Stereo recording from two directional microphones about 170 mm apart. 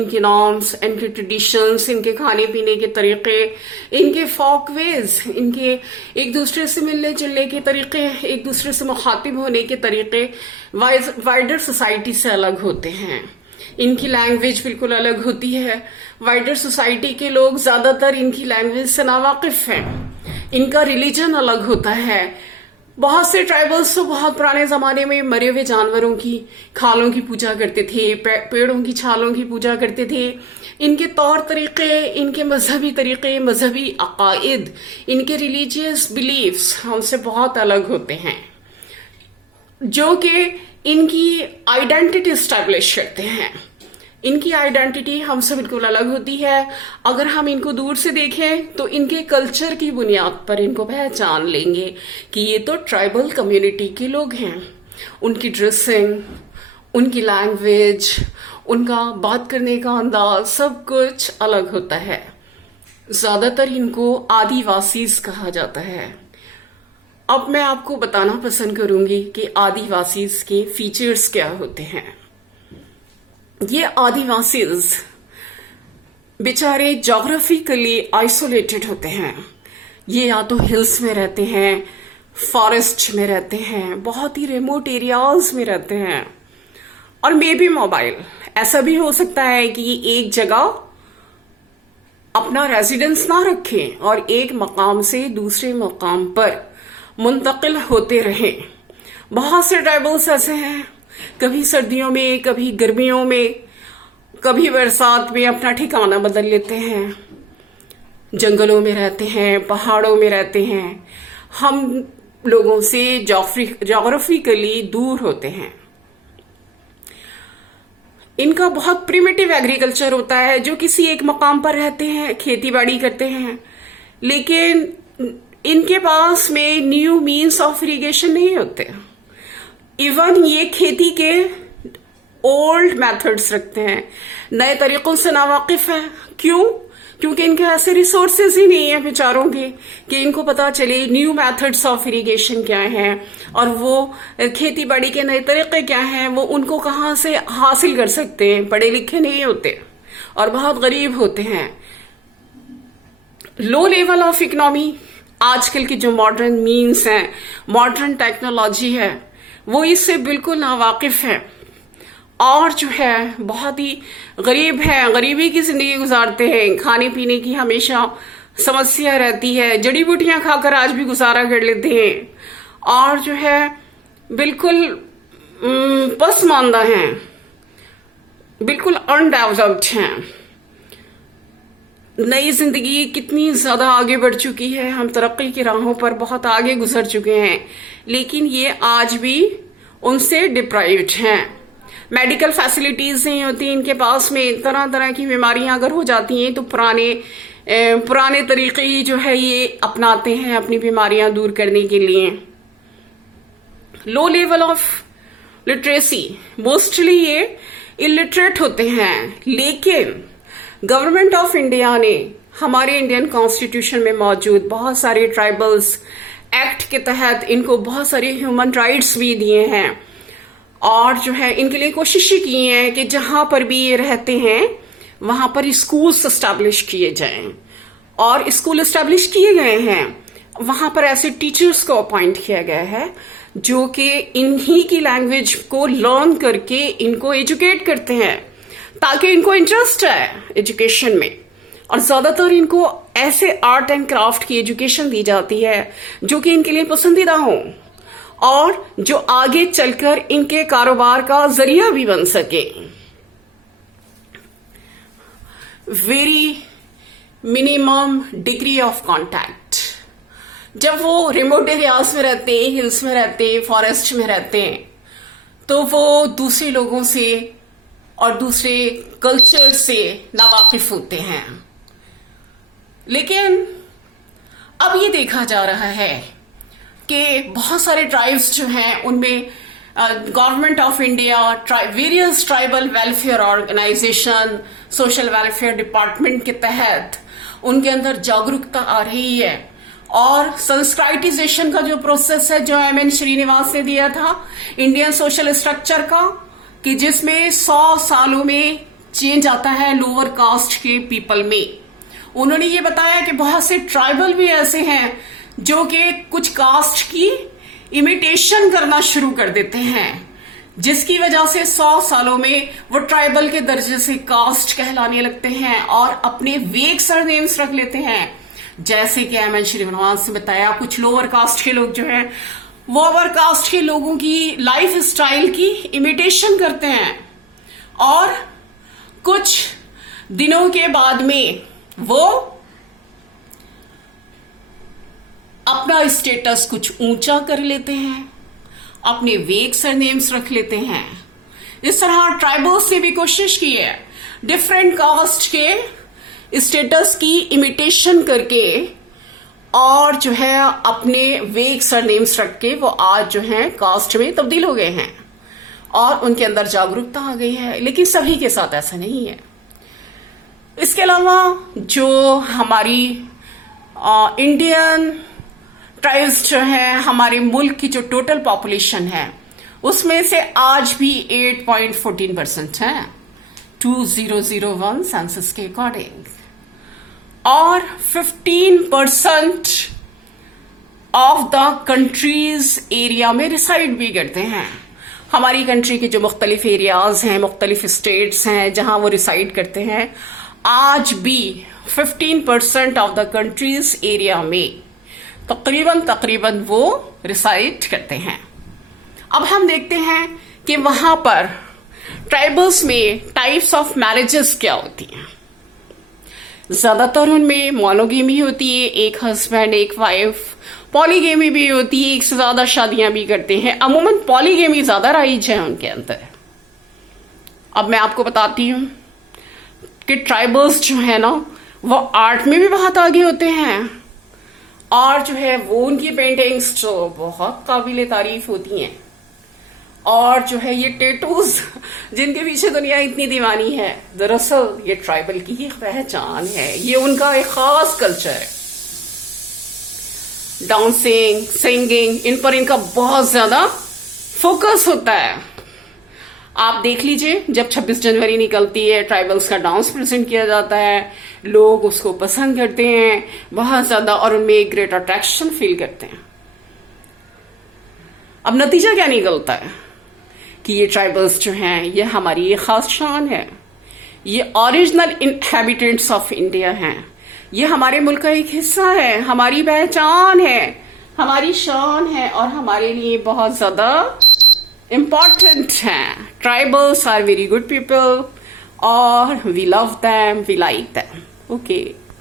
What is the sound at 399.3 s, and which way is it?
A woman's voice, 20° right (ahead or behind).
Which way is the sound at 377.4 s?
10° right (ahead or behind).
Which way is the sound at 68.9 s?
15° right (ahead or behind).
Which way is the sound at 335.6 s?
30° right (ahead or behind).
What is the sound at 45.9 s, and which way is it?
A woman's voice, 25° right (ahead or behind).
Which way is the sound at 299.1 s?
35° right (ahead or behind).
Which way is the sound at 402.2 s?
5° right (ahead or behind).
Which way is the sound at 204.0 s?
5° right (ahead or behind).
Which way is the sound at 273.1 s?
25° right (ahead or behind).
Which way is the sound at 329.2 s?
30° right (ahead or behind).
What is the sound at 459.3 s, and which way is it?
A woman's voice, 10° right (ahead or behind).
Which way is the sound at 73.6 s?
15° right (ahead or behind).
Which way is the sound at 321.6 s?
35° right (ahead or behind).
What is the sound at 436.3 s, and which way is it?
A woman's voice, 15° right (ahead or behind).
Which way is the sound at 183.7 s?
5° right (ahead or behind).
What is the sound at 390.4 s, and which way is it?
A woman's voice, 15° right (ahead or behind).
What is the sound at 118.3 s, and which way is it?
A woman's voice, 15° right (ahead or behind).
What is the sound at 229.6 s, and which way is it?
A woman's voice, 10° right (ahead or behind).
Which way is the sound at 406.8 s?
10° right (ahead or behind).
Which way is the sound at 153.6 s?
5° right (ahead or behind).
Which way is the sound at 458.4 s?
15° right (ahead or behind).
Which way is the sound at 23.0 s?
20° right (ahead or behind).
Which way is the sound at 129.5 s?
15° right (ahead or behind).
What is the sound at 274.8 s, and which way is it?
A woman's voice, 25° right (ahead or behind).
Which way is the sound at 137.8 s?
15° right (ahead or behind).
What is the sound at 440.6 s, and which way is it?
A woman's voice, 5° right (ahead or behind).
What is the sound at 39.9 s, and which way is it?
A woman's voice, 20° right (ahead or behind).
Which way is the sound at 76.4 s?
15° right (ahead or behind).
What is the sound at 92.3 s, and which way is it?
A woman's voice, 15° right (ahead or behind).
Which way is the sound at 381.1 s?
10° right (ahead or behind).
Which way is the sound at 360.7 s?
15° right (ahead or behind).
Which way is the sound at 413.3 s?
5° right (ahead or behind).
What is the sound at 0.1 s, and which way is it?
Speech, 15° right (ahead or behind).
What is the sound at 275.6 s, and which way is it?
A woman's voice, 30° right (ahead or behind).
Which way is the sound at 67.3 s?
15° right (ahead or behind).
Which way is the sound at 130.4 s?
15° right (ahead or behind).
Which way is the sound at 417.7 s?
Centre (ahead or behind).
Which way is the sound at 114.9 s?
15° right (ahead or behind).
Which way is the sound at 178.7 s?
10° right (ahead or behind).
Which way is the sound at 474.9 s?
20° right (ahead or behind).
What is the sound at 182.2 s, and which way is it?
A woman's voice, 10° right (ahead or behind).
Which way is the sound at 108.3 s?
15° right (ahead or behind).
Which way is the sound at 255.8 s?
10° right (ahead or behind).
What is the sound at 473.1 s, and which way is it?
A woman's voice, 15° right (ahead or behind).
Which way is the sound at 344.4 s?
30° right (ahead or behind).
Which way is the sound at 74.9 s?
15° right (ahead or behind).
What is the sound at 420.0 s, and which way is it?
A woman's voice, 10° right (ahead or behind).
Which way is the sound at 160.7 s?
10° right (ahead or behind).